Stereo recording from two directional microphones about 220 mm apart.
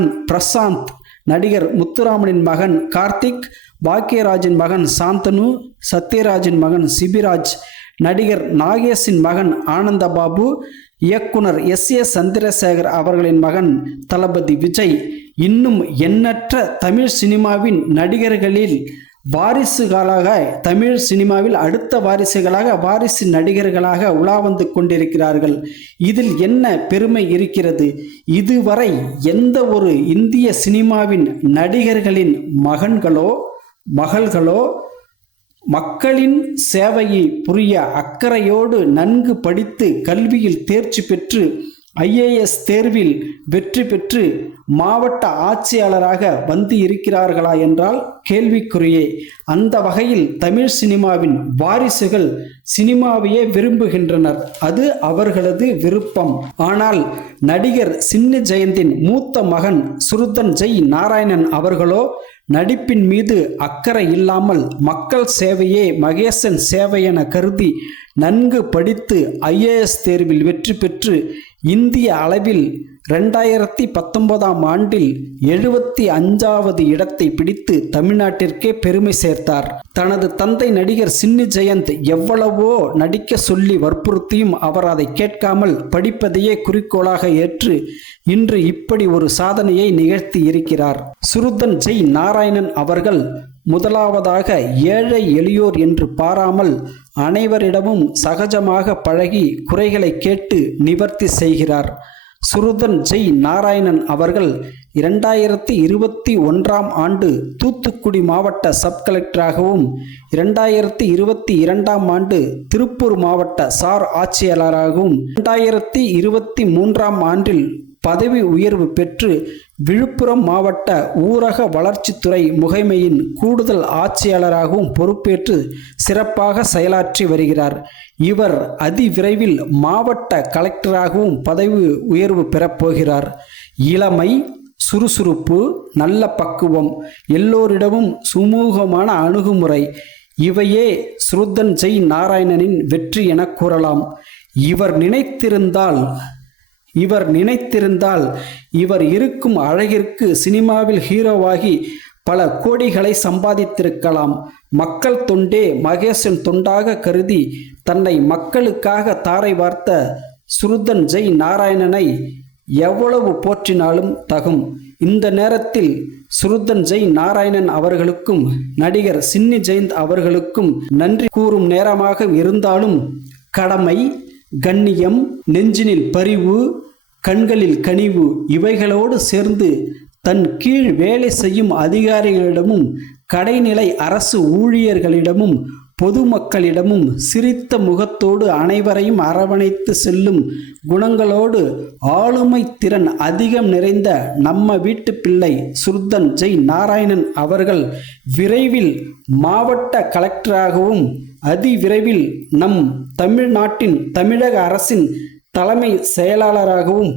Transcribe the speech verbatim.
பிரசாந்த், நடிகர் முத்துராமனின் மகன் கார்த்திக், பாக்கியராஜின் மகன் சாந்தனு, சத்யராஜின் மகன் சிபிராஜ், நடிகர் நாகேஷின் மகன் ஆனந்தபாபு, இயக்குனர் எஸ் ஏ சந்திரசேகர் அவர்களின் மகன் தளபதி விஜய், இன்னும் எண்ணற்ற தமிழ் சினிமாவின் நடிகர்களில் வாரிசுகளாக, தமிழ் சினிமாவில் அடுத்த வாரிசுகளாக, வாரிசு நடிகர்களாக உலா வந்து கொண்டிருக்கிறார்கள். இதில் என்ன பெருமை இருக்கிறது? இதுவரை எந்த ஒரு இந்திய சினிமாவின் நடிகர்களின் மகன்களோ மகள்களோ மக்களின் சேவையை புரிய அக்கறையோடு நன்கு படித்து கல்வியில் தேர்ச்சி பெற்று ஐ ஏ எஸ் தேர்வில் வெற்றி பெற்று மாவட்ட ஆட்சியாளராக வந்து இருக்கிறார்களா என்றால் கேள்விக்குறியே. அந்த வகையில் தமிழ் சினிமாவின் வாரிசுகள் சினிமாவையே விரும்புகின்றனர். அது அவர்களது விருப்பம். ஆனால் நடிகர் சின்னி ஜெயந்தின் மூத்த மகன் சுருதன் ஜெய் நாராயணன் அவர்களோ நடிப்பின் மீது அக்கறை இல்லாமல் மக்கள் சேவையே மகேசன் சேவை என கருதி நன்கு படித்து ஐ ஏ எஸ் தேர்வில் வெற்றி பெற்று இந்திய அளவில் ரெண்டாயிரத்தி பத்தொன்பதாம் ஆண்டில் எழுபத்தி அஞ்சாவது இடத்தை பிடித்து தமிழ்நாட்டிற்கே பெருமை சேர்த்தார். தனது தந்தை நடிகர் சின்னி ஜெயந்த் எவ்வளவோ நடிக்க சொல்லி வற்புறுத்தியும் அவர் அதை கேட்காமல் படிப்பதையே குறிக்கோளாக ஏற்று இன்று இப்படி ஒரு சாதனையை நிகழ்த்தி இருக்கிறார். சுருதன் ஜெய் நாராயணன் அவர்கள் முதலாவதாக ஏழை எளியோர் என்று பாராமல் அனைவரிடமும் சகஜமாக பழகி குறைகளை கேட்டு நிவர்த்தி செய்கிறார். சுருதன் ஜெய் நாராயணன் அவர்கள் இரண்டாயிரத்தி இருபத்தி ஒன்றாம் ஆண்டு தூத்துக்குடி மாவட்ட சப் கலெக்டராகவும் இரண்டாயிரத்தி இருபத்தி இரண்டாம் ஆண்டு திருப்பூர் மாவட்ட சார் ஆட்சியாளராகவும் இரண்டாயிரத்தி இருபத்தி மூன்றாம் ஆண்டில் பதவி உயர்வு பெற்று விழுப்புரம் மாவட்ட ஊரக வளர்ச்சித்துறை முகமையின் கூடுதல் ஆட்சியாளராகவும் பொறுப்பேற்று சிறப்பாக செயலாற்றி வருகிறார். இவர் அதிவிரைவில் மாவட்ட கலெக்டராகவும் பதவி உயர்வு பெறப்போகிறார். இளமை, சுறுசுறுப்பு, நல்ல பக்குவம், எல்லோரிடமும் சுமூகமான அணுகுமுறை இவையே சுருதன் ஜெய் நாராயணனின் வெற்றி என கூறலாம். இவர் நினைத்திருந்தால் இவர் நினைத்திருந்தால் இவர் இருக்கும் அழகிற்கு சினிமாவில் ஹீரோவாகி பல கோடிகளை சம்பாதித்திருக்கலாம். மக்கள் தொண்டே மகேசன் தொண்டாக கருதி தன்னை மக்களுக்காக தாரை வார்த்த சுருதன் ஜெய் நாராயணனை எவ்வளவு போற்றினாலும் தகும். இந்த நேரத்தில் சுருதன் ஜெய் நாராயணன் அவர்களுக்கும் நடிகர் சின்னி ஜெயந்த் அவர்களுக்கும் நன்றி கூறும் நேரமாக இருந்தாலும் கடமை, கண்ணியம், நெஞ்சினில் பரிவு, கண்களில் கனிவு இவைகளோடு சேர்ந்து தன் கீழ் வேலை செய்யும் அதிகாரிகளிடமும் கடைநிலை அரசு ஊழியர்களிடமும் பொதுமக்களிடமும் சிரித்த முகத்தோடு அனைவரையும் அரவணைத்து செல்லும் குணங்களோடு ஆளுமை திறன் அதிகம் நிறைந்த நம்ம வீட்டு பிள்ளை சுருதன் ஜெய் நாராயணன் அவர்கள் விரைவில் மாவட்ட கலெக்டராகவும் அதிவிரைவில் நம் தமிழ்நாட்டின் தமிழக அரசின் தலைமை செயலாளராகவும்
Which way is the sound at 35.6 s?
50° right (ahead or behind).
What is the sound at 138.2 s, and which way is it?
Speech, 45° right (ahead or behind).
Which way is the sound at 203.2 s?
35° right (ahead or behind).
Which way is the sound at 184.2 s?
40° right (ahead or behind).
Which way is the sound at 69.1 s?
40° right (ahead or behind).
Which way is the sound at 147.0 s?
50° right (ahead or behind).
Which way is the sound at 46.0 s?
50° right (ahead or behind).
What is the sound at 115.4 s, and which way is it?
Speech, 40° right (ahead or behind).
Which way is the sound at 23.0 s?
45° right (ahead or behind).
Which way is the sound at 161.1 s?
45° right (ahead or behind).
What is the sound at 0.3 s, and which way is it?
Speech, 45° right (ahead or behind).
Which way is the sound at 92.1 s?
40° right (ahead or behind).